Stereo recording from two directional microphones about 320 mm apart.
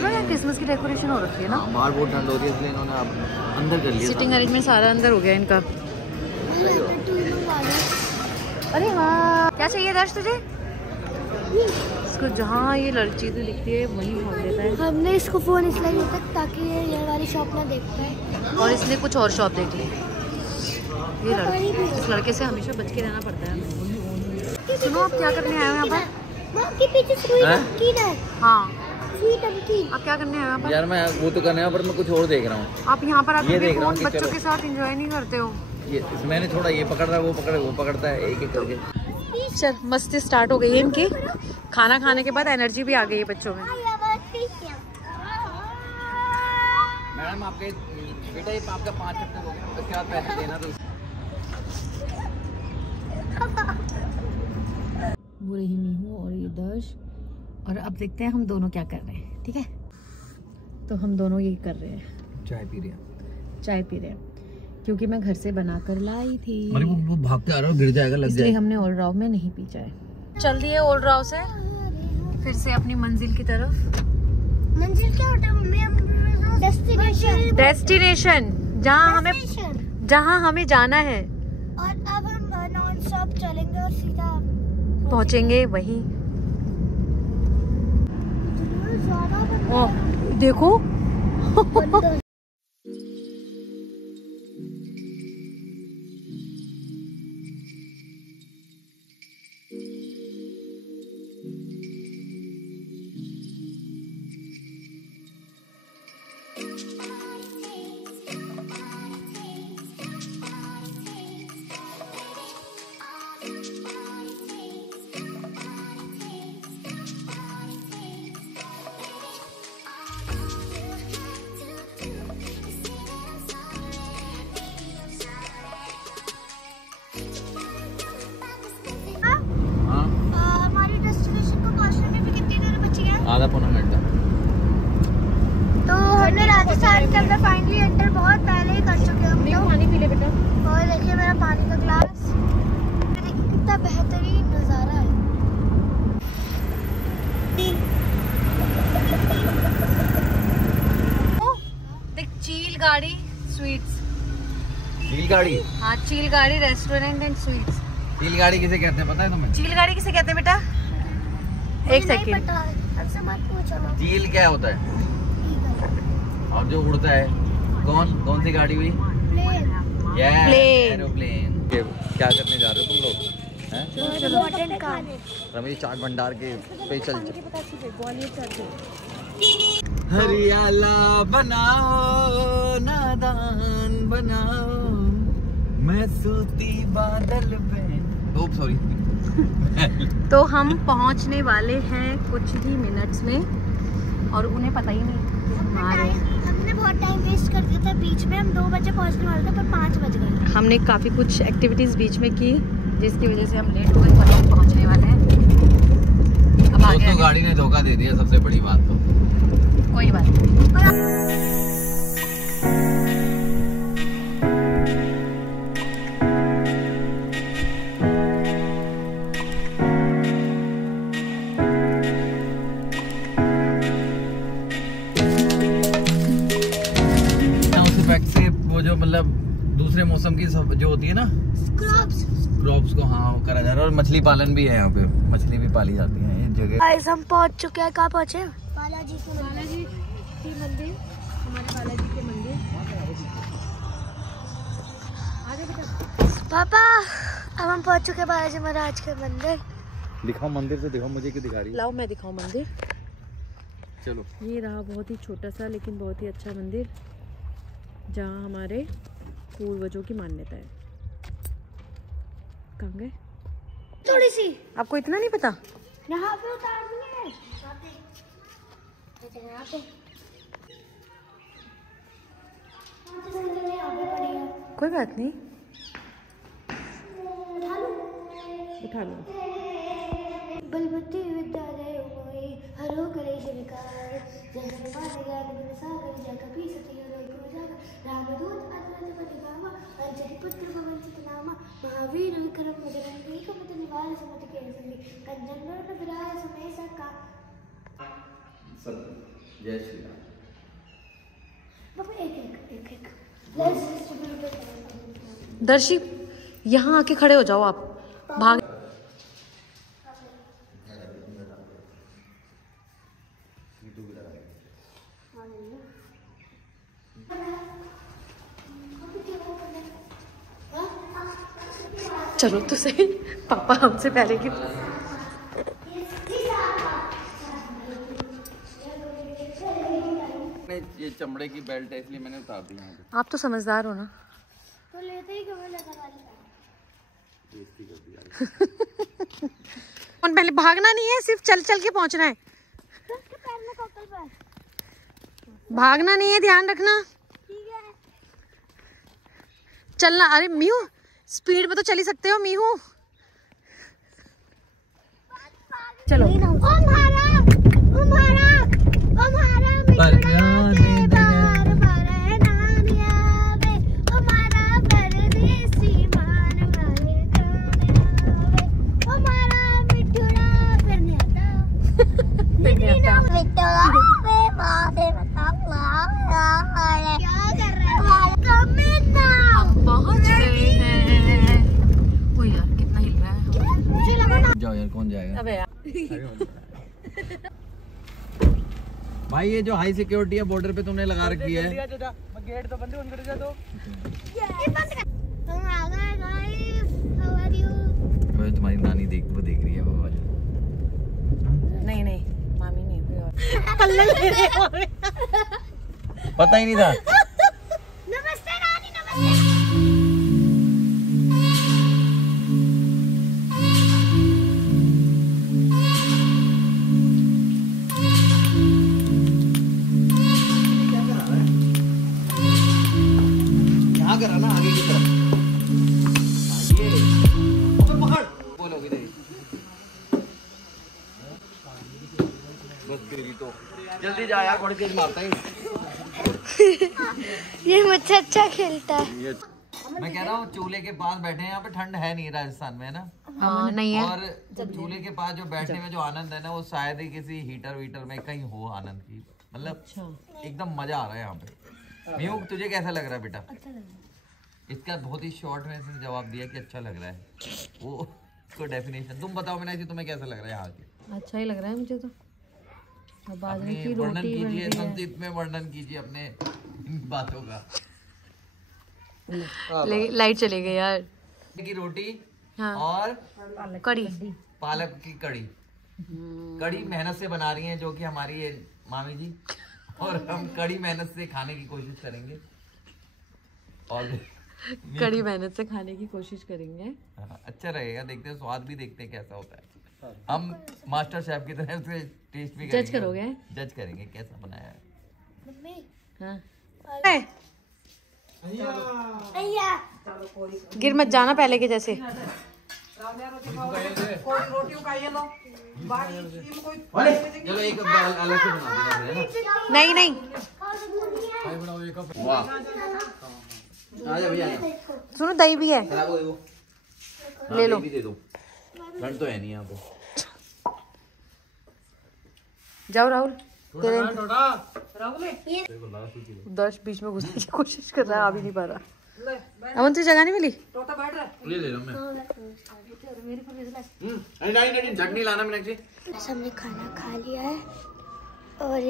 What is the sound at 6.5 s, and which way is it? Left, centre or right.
Speech, right.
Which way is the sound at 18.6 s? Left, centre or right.
Centre.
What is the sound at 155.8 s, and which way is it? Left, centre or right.
A woman's voice, centre.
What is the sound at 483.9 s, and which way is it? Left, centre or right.
A woman's voice, centre.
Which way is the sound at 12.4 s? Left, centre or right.
Centre.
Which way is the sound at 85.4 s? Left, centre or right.
Centre.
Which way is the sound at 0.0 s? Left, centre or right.
Centre.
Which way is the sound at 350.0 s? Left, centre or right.
Centre.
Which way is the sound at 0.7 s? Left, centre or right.
Centre.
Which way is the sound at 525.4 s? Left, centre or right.
Right.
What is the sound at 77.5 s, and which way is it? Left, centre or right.
A woman's voice, centre.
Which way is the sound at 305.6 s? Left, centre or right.
Centre.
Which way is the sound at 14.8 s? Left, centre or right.
Centre.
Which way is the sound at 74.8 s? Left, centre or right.
Centre.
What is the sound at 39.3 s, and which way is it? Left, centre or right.
Speech, centre.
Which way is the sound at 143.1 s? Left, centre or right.
Centre.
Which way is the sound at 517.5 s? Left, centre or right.
Centre.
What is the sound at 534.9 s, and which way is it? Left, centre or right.
A woman's voice, centre.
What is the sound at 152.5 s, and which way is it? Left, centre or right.
Vehicle, centre.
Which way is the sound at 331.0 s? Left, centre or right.
Centre.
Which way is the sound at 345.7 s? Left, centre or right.
Centre.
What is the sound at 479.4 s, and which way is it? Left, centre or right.
A woman's voice, centre.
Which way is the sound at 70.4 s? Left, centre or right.
Centre.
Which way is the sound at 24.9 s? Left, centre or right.
Centre.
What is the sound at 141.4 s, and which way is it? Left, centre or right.
Vehicle, centre.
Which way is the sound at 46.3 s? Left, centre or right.
Centre.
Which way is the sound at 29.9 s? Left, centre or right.
Centre.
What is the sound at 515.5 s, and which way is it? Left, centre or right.
Speech, centre.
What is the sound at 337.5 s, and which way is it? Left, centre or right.
Speech, centre.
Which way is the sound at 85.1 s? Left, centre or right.
Centre.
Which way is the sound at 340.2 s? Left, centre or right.
Centre.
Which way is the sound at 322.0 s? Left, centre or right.
Centre.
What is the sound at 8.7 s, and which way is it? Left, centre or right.
Speech, centre.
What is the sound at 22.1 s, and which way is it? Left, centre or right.
Speech, centre.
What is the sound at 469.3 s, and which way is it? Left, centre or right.
A woman's voice, centre.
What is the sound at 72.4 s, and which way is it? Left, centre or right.
Speech, centre.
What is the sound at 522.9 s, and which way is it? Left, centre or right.
A woman's voice, centre.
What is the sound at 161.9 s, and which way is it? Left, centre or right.
A woman's voice, centre.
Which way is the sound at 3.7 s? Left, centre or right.
Centre.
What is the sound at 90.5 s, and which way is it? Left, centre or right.
Speech, centre.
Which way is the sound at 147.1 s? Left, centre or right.
Centre.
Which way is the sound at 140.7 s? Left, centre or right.
Centre.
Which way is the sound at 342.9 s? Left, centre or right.
Centre.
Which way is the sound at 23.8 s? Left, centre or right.
Centre.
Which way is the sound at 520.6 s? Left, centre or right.
Centre.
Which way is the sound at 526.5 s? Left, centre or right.
Centre.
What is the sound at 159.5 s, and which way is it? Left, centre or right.
A woman's voice, centre.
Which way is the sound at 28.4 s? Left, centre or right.
Centre.